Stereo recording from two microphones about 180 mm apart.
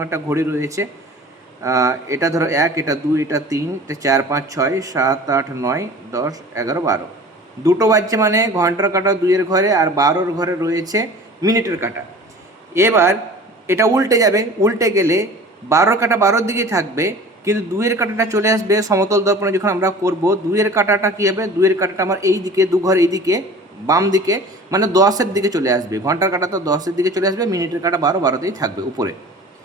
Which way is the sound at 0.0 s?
15° right (ahead or behind).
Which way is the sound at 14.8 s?
15° right (ahead or behind).